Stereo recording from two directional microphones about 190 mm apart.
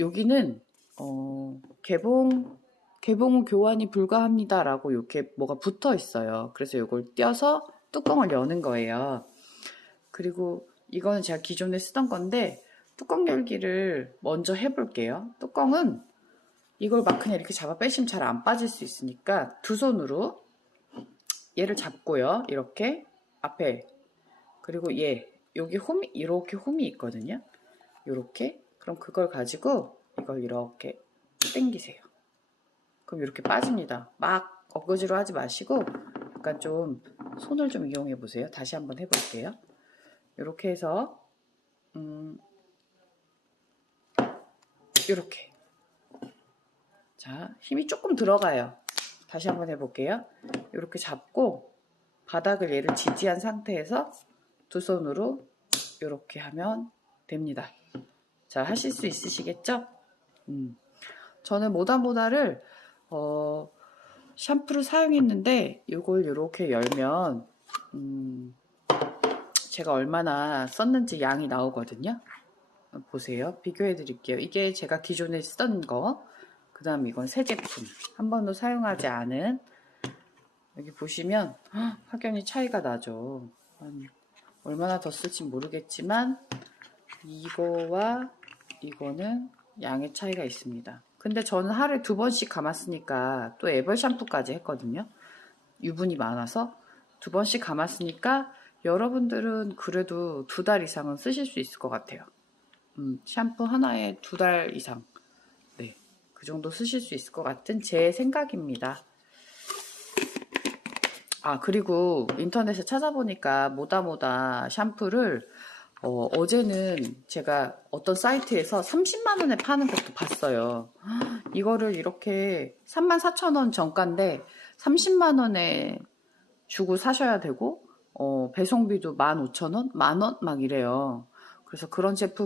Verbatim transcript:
여기는 어, 개봉 개봉 후 교환이 불가합니다 라고 이렇게 뭐가 붙어 있어요. 그래서 이걸 떼어서 뚜껑을 여는 거예요. 그리고 이거는 제가 기존에 쓰던 건데 뚜껑 열기를 먼저 해볼게요. 뚜껑은 이걸 막 그냥 이렇게 잡아 빼시면 잘 안 빠질 수 있으니까 두 손으로 얘를 잡고요. 이렇게 앞에, 그리고 얘 여기 홈이 이렇게 홈이 있거든요. 이렇게, 그럼 그걸 가지고 이걸 이렇게 당기세요. 그럼 이렇게 빠집니다. 막 어거지로 하지 마시고 약간 좀 손을 좀 이용해 보세요. 다시 한번 해볼게요. 이렇게 해서 음, 이렇게, 자, 힘이 조금 들어가요. 다시 한번 해볼게요. 이렇게 잡고 바닥을 얘를 지지한 상태에서 두 손으로 이렇게 하면 됩니다. 자, 하실 수 있으시겠죠? 음. 저는 모다모다를 어, 샴푸를 사용했는데 이걸 이렇게 열면 음, 제가 얼마나 썼는지 양이 나오거든요. 보세요. 비교해 드릴게요. 이게 제가 기존에 쓰던 거, 그 다음 이건 새 제품, 한 번도 사용하지 않은. 여기 보시면 헉, 확연히 차이가 나죠. 한 얼마나 더 쓸지 모르겠지만 이거와 이거는 양의 차이가 있습니다. 근데 저는 하루에 두 번씩 감았으니까, 또 애벌 샴푸까지 했거든요. 유분이 많아서 두 번씩 감았으니까 여러분들은 그래도 두 달 이상은 쓰실 수 있을 것 같아요. 음, 샴푸 하나에 두 달 이상, 네, 그 정도 쓰실 수 있을 것 같은 제 생각입니다. 아, 그리고 인터넷에 찾아보니까 모다모다 샴푸를 어, 어제는 제가 어떤 사이트에서 삼십만 원에 파는 것도 봤어요. 이거를 이렇게 삼만 사천 원 정가인데 삼십만 원에 주고 사셔야 되고 어, 배송비도 만 오천 원? 만 원? 막 이래요. 그래서 그런 제품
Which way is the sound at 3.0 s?
30° left (ahead or behind).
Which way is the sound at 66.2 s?
20° left (ahead or behind).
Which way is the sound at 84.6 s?
20° left (ahead or behind).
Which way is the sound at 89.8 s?
15° left (ahead or behind).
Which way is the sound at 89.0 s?
45° left (ahead or behind).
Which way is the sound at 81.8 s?
5° left (ahead or behind).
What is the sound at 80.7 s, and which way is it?
Speech, 15° left (ahead or behind).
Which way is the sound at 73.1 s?
15° left (ahead or behind).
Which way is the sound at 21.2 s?
10° left (ahead or behind).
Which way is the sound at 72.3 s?
10° left (ahead or behind).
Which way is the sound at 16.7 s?
30° left (ahead or behind).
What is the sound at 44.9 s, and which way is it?
Speech, 10° left (ahead or behind).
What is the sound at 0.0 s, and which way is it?
Speech, 15° left (ahead or behind).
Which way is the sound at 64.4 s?
40° left (ahead or behind).